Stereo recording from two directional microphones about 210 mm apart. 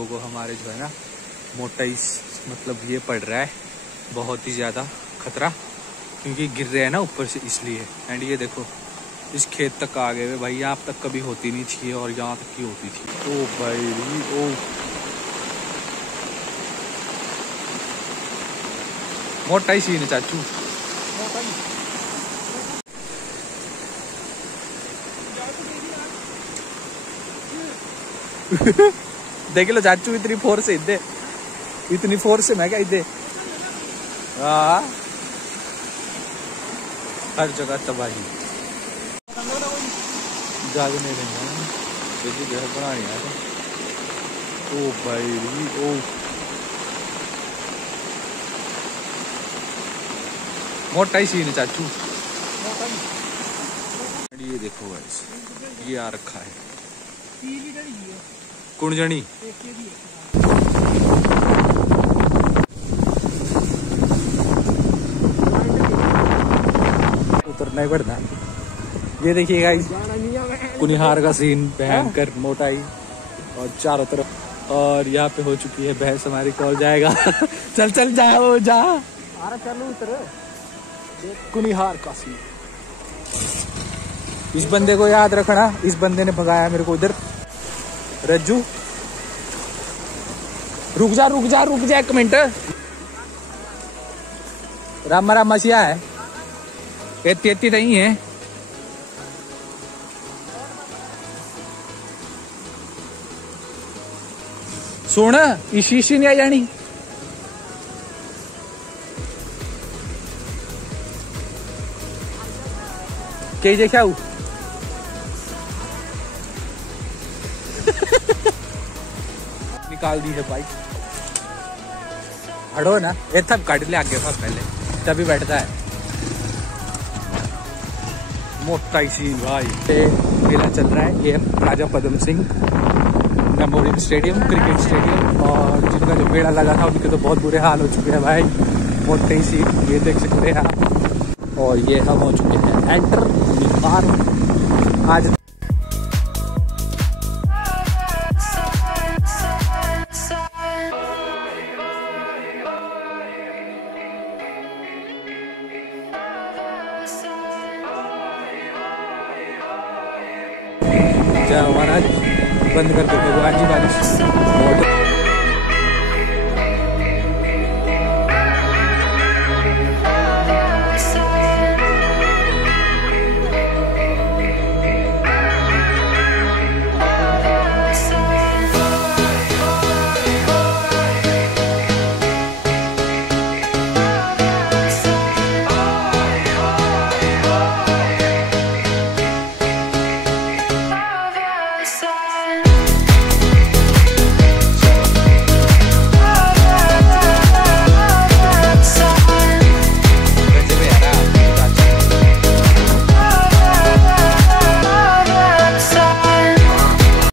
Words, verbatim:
लोगों हमारे जो है ना मोटाइस मतलब ये पड़ रहा है बहुत ही ज़्यादा खतरा, क्योंकि गिर रहे हैं ना ऊपर से इसलिए। एंड ये देखो इस खेत तक आ गए भाई, यहाँ तक कभी होती नहीं थी और यहाँ तक की होती थी। ओ भाई ओ मोटा ही सीन है चाचू, मोटा ही। देख लो चाचू इतनी फोर्स है इधे, इतनी फोर्स है मैं क्या इधे। हाँ हर जगह तबाही, जाग नहीं देंगे घर बनानी है। ओ भाई ओ मोटा ही सीन है चाचू। ये देखो गाइस ये आ रखा है कुंजनी। उतरना ही पड़ता है। ये देखिए गाइस कुनिहार का सीन भयंकर मोटाई और चारों तरफ। और यहाँ पे हो चुकी है भैंस हमारी, कॉल जाएगा। चल चल जाओ जा चलो उतर कुनिहार का सीन। इस बंदे को याद रखना, इस बंदे ने भगाया मेरे को इधर। रज्जू रुक जा रुक जा रुक जा एक मिनट। रामा रामा सिया है इतनी इतनी नहीं है। सुन इसी इसी नहीं आ जानी। के जे क्या निकाल दी है बाइक। हटो ना ये सब काट ले आगे पहले तभी बैठता है। मोटा ही सीन भाई। मेला चल रहा है, ये राजा Padam Singh memorial stadium cricket stadium. और जिनका जो मेला लगा था उनके तो बहुत बुरे हाल हो चुके हैं भाई। मोटे ही सीन ये देख सकते हैं आप। और ये हम हो चुके हैं एंटर आज। जय महाराज बंद कर दो भगवान जी बारिश।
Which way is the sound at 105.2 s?
Centre (ahead or behind).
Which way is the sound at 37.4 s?
5° right (ahead or behind).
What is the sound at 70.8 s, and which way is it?
Speech, 30° left (ahead or behind).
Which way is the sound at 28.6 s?
10° right (ahead or behind).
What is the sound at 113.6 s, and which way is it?
A man's voice, 10° left (ahead or behind).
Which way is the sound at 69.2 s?
10° left (ahead or behind).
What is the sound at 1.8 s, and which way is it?
Speech, 10° right (ahead or behind).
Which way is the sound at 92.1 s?
Centre (ahead or behind).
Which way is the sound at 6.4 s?
Centre (ahead or behind).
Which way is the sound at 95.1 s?
15° left (ahead or behind).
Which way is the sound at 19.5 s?
Centre (ahead or behind).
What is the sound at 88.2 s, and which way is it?
Speech, 10° left (ahead or behind).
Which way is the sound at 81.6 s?
Centre (ahead or behind).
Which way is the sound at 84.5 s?
25° left (ahead or behind).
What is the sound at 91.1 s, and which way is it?
Speech, 20° right (ahead or behind).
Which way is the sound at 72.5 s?
15° left (ahead or behind).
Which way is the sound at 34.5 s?
5° left (ahead or behind).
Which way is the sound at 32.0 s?
15° right (ahead or behind).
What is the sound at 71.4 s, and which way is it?
Speech, 45° left (ahead or behind).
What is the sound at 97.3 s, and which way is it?
Speech, 50° left (ahead or behind).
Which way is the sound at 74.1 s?
40° left (ahead or behind).